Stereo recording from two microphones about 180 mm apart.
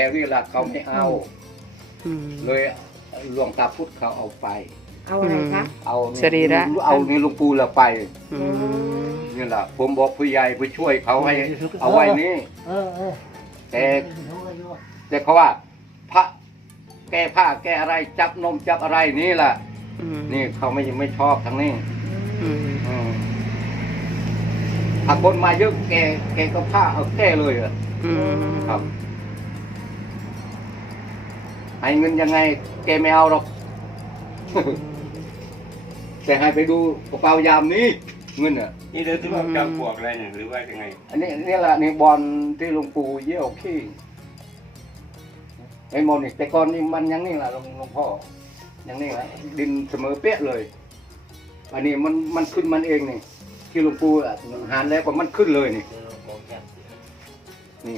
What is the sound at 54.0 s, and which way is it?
Speech, centre (ahead or behind).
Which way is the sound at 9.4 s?
15° left (ahead or behind).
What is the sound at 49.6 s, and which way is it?
Speech, centre (ahead or behind).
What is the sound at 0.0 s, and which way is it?
Speech, 75° left (ahead or behind).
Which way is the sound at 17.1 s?
10° left (ahead or behind).